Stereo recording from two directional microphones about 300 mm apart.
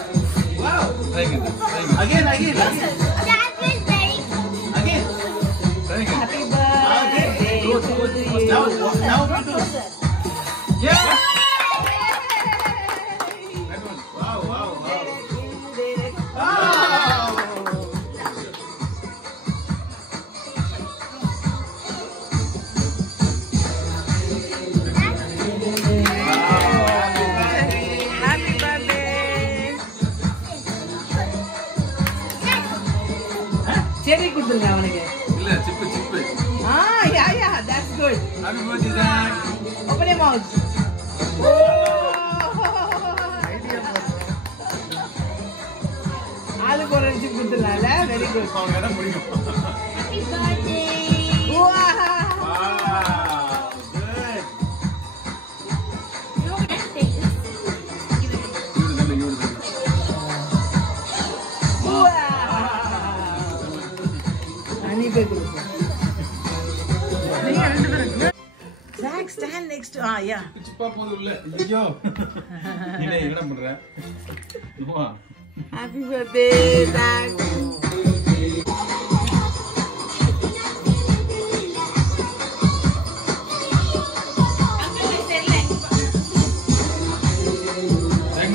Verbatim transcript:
Wow. Again, again, again. That was very good. Again. Very good. Happy birthday. Good, good. Now, now we do. Yeah. Wow, wow, wow. Wow. Cherry kudunga avanige illa chip chip ah yeah yeah that's good. Happy birthday Zach. Open your mouth. alu koran chip kudunga la very good. Avanga da mudikum. Happy birthday. Wow. Wow, good. No mistake. Give it. Give it. Give it. Zach, stand next to ah yeah. Happy birthday, Zach.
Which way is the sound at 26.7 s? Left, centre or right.
Left.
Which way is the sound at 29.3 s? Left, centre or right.
Left.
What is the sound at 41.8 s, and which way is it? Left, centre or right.
Music, left.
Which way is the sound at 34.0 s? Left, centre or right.
Left.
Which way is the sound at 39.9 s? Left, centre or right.
Left.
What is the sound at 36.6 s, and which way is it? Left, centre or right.
Music, left.